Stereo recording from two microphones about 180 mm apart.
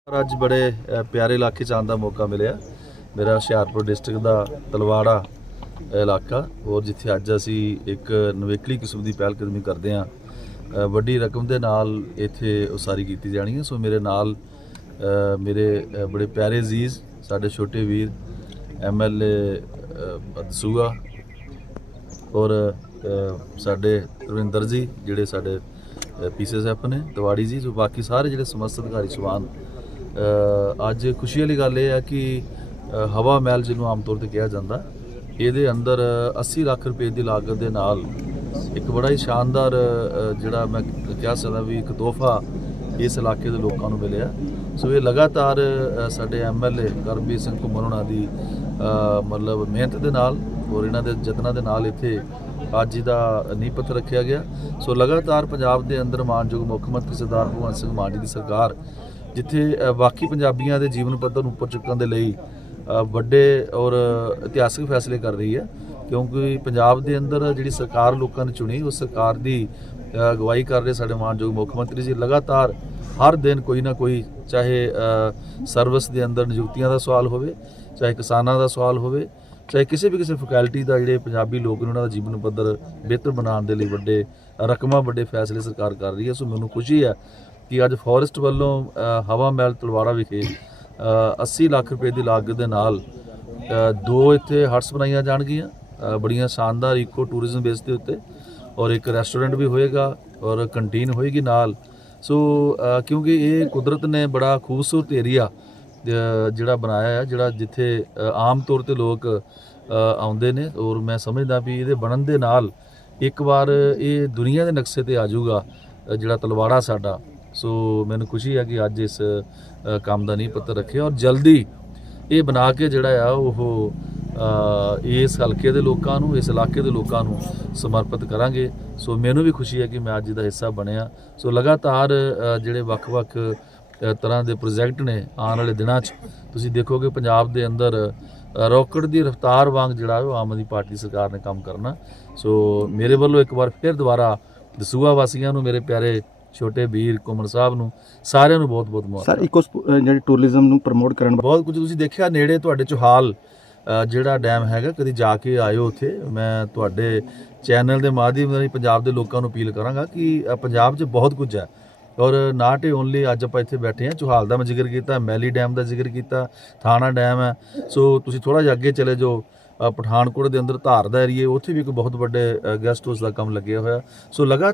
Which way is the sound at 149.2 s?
30° left (ahead or behind).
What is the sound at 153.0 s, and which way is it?
Speech, 5° left (ahead or behind).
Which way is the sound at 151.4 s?
5° left (ahead or behind).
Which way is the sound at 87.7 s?
5° left (ahead or behind).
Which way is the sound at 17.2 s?
5° left (ahead or behind).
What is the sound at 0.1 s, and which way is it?
Speech, 5° left (ahead or behind).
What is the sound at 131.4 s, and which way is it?
Speech, 5° left (ahead or behind).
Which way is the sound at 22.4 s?
5° left (ahead or behind).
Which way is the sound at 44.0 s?
5° left (ahead or behind).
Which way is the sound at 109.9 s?
5° left (ahead or behind).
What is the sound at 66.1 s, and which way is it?
Speech, 5° left (ahead or behind).